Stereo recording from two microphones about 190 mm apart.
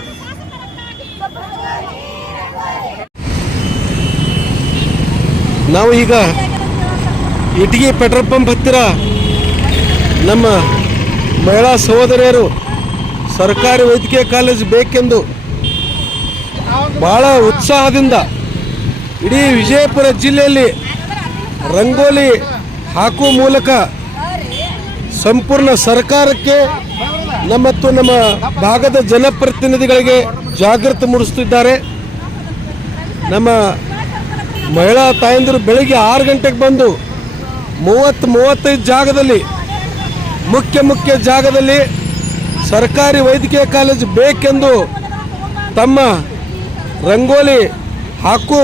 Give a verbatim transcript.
ನಾವು ಈಗ Itagi petrol pump ಹತ್ತಿರ ನಮ್ಮ ಮಹಿಳಾ ಸಹೋದರಿಯರು ಸರ್ಕಾರಿ ವೈದ್ಯಕೀಯ ಕಾಲೇಜು ಬೇಕೆಂದು ಬಹಳ ಉತ್ಸಾಹದಿಂದ ಇಡೀ ವಿಜಯಪುರ ಜಿಲ್ಲೆಯಲ್ಲಿ ರಂಗೋಲಿ ಹಾಕುವ ಮೂಲಕ ಸಂಪೂರ್ಣ ಸರ್ಕಾರಕ್ಕೆ ಮತ್ತು ನಮ್ಮ ಭಾಗದ ಜನಪ್ರತಿನಿಧಿಗಳಿಗೆ ಜಾಗೃತಿ ಮೂಡಿಸುತ್ತಿದ್ದಾರೆ. ನಮ್ಮ ಮಹಿಳಾ ತಾಯಂದಿರು ಬೆಳಿಗ್ಗೆ ಆರು ಗಂಟೆಗೆ ಬಂದು ಮೂವತ್ತು ಮೂವತ್ತೈದು ಜಾಗದಲ್ಲಿ ಮುಖ್ಯ ಮುಖ್ಯ ಜಾಗದಲ್ಲಿ ಸರ್ಕಾರಿ ವೈದ್ಯಕೀಯ ಕಾಲೇಜು ಬೇಕೆಂದು ತಮ್ಮ ರಂಗೋಲಿ ಹಾಕುವ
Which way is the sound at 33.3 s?
5° right (ahead or behind).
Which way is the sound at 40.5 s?
10° right (ahead or behind).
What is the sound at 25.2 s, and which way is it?
A man's voice, 10° right (ahead or behind).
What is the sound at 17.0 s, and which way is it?
Speech, 5° right (ahead or behind).